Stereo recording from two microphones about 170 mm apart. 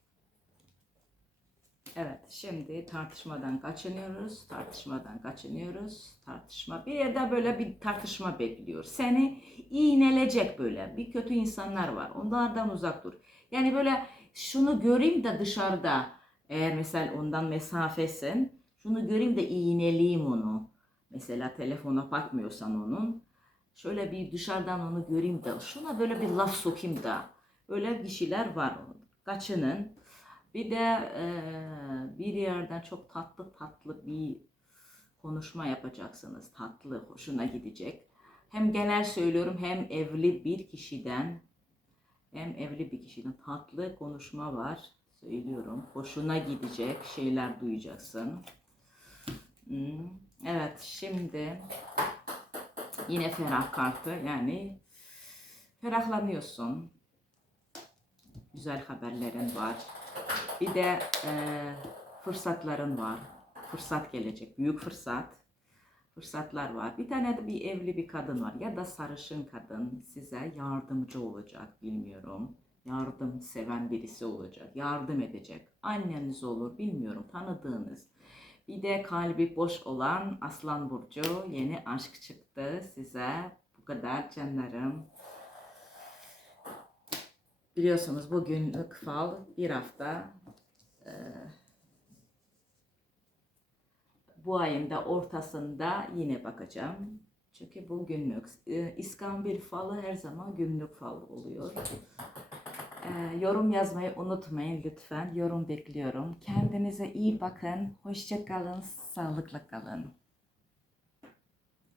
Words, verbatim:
Evet, şimdi tartışmadan kaçınıyoruz, tartışmadan kaçınıyoruz, tartışma. Bir yerde böyle bir tartışma bekliyor. Seni iğneleyecek böyle. Bir kötü insanlar var, onlardan uzak dur. Yani böyle şunu göreyim de dışarıda, eğer mesela ondan mesafesin, şunu göreyim de iğneleyeyim onu. Mesela telefona bakmıyorsan onun, şöyle bir dışarıdan onu göreyim de, şuna böyle bir laf sokayım da. Böyle kişiler var, kaçının. Bir de e, bir yerden çok tatlı tatlı bir konuşma yapacaksınız. Tatlı, hoşuna gidecek. Hem genel söylüyorum, hem evli bir kişiden, hem evli bir kişiden tatlı konuşma var. Söylüyorum, hoşuna gidecek şeyler duyacaksın. Hmm. Evet, şimdi yine ferah kartı, yani ferahlanıyorsun. Güzel haberlerin var. Bir de e, fırsatların var. Fırsat gelecek. Büyük fırsat. Fırsatlar var. Bir tane de bir evli bir kadın var. Ya da sarışın kadın size yardımcı olacak. Bilmiyorum. Yardım seven birisi olacak. Yardım edecek. Anneniz olur. Bilmiyorum. Tanıdığınız. Bir de kalbi boş olan Aslan Burcu. Yeni aşk çıktı size. Bu kadar canlarım. Biliyorsunuz bugünlük fal bir hafta. Ee, bu ayın da ortasında yine bakacağım. Çünkü bu günlük. Ee, İskambil falı her zaman günlük fal oluyor. Ee, yorum yazmayı unutmayın lütfen. Yorum bekliyorum. Kendinize iyi bakın. Hoşça kalın. Sağlıkla kalın.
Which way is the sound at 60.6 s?
Centre (ahead or behind).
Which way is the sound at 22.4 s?
Centre (ahead or behind).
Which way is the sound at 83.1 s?
Centre (ahead or behind).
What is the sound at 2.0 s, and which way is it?
Speech, centre (ahead or behind).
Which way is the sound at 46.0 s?
Centre (ahead or behind).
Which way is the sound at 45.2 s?
5° left (ahead or behind).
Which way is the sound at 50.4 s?
Centre (ahead or behind).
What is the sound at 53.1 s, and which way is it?
Speech, centre (ahead or behind).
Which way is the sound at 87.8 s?
Centre (ahead or behind).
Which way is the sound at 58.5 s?
Centre (ahead or behind).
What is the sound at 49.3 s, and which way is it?
Finger snapping, 35° right (ahead or behind).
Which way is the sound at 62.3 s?
Centre (ahead or behind).